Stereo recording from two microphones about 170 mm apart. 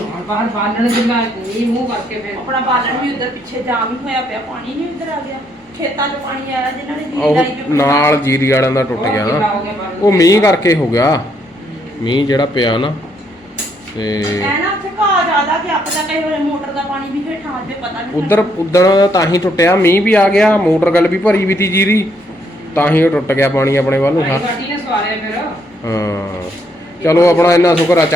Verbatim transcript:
ਬਾਹਰ ਬਾਲਣ ਦੇ ਨਾਲ ਨਹੀਂ ਮੂੰਹ ਕਰਕੇ ਫਿਰ ਆਪਣਾ ਬਾਲਣ ਵੀ ਉਧਰ ਪਿੱਛੇ ਜਾਮ ਹੀ ਹੋਇਆ ਪਿਆ, ਪਾਣੀ ਨਹੀਂ ਉਧਰ ਆ ਗਿਆ, ਖੇਤਾਂ 'ਚ ਪਾਣੀ ਆਇਆ ਜਿਨ੍ਹਾਂ ਨੇ ਜੀਰੀ ਲਾਈ ਜੋ ਨਾਲ ਜੀਰੀ ਵਾਲਿਆਂ ਦਾ ਟੁੱਟ ਗਿਆ ਨਾ, ਉਹ ਮੀਂਹ ਕਰਕੇ ਹੋ ਗਿਆ, ਮੀਂਹ ਜਿਹੜਾ ਪਿਆ ਨਾ ਤੇ ਐ ਨਾ ਉੱਥੇ ਘਾਹ ਜ਼ਿਆਦਾ ਕਿ ਆਪਦਾ ਕਈ ਵਾਰ ਮੋਟਰ ਦਾ ਪਾਣੀ ਵੀ ਹੇਠਾਂ ਆ ਜੇ ਪਤਾ ਨਹੀਂ ਉਧਰ ਉਦਣ ਤਾਂ ਹੀ ਟੁੱਟਿਆ, ਮੀਂਹ ਵੀ ਆ ਗਿਆ, ਮੋਟਰ ਗੱਲ ਵੀ ਭਰੀ ਵੀ ਤੀ ਜੀਰੀ ਤਾਂ ਹੀ ਉਹ ਟੁੱਟ ਗਿਆ ਪਾਣੀ ਆਪਣੇ ਵੱਲ ਨੂੰ। ਹਾਂ ਚਲੋ ਆਪਣਾ ਇੰਨਾ ਸ਼ੁਕਰ ਆ।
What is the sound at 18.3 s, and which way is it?
Speech, 15° left (ahead or behind).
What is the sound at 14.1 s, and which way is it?
A woman's voice, 20° left (ahead or behind).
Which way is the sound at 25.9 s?
20° left (ahead or behind).